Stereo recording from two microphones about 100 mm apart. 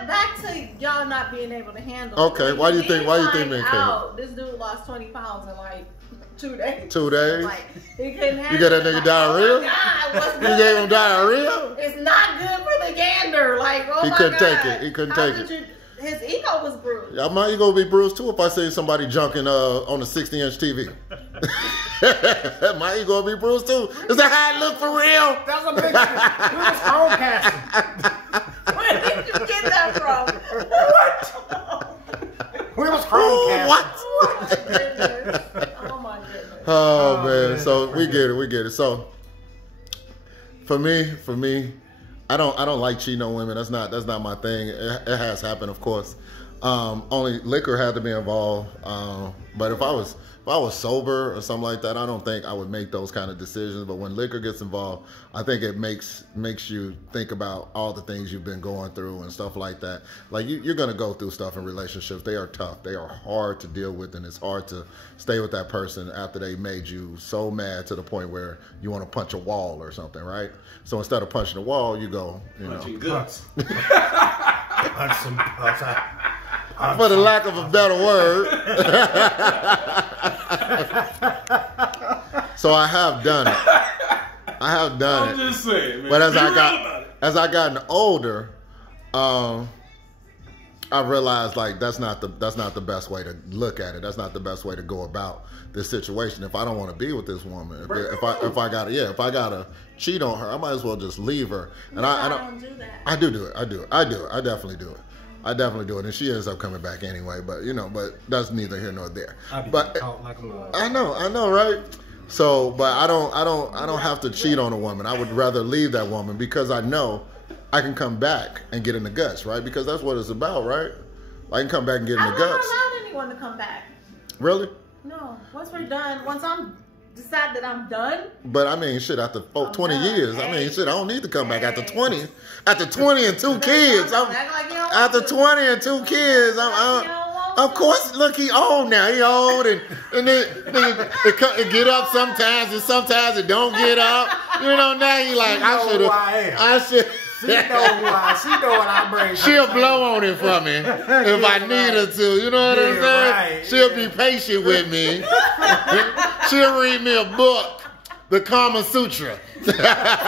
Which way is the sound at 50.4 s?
45° left (ahead or behind).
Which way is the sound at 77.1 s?
15° left (ahead or behind).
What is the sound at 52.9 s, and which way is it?
Speech, 10° left (ahead or behind).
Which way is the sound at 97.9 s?
60° left (ahead or behind).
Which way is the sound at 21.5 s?
50° left (ahead or behind).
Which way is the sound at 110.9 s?
45° left (ahead or behind).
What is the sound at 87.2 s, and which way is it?
Chuckle, 45° left (ahead or behind).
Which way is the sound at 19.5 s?
60° left (ahead or behind).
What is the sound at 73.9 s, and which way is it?
Chuckle, 40° left (ahead or behind).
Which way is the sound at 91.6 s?
45° left (ahead or behind).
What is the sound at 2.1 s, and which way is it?
A man's voice, 20° left (ahead or behind).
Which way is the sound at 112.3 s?
15° left (ahead or behind).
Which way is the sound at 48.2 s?
45° left (ahead or behind).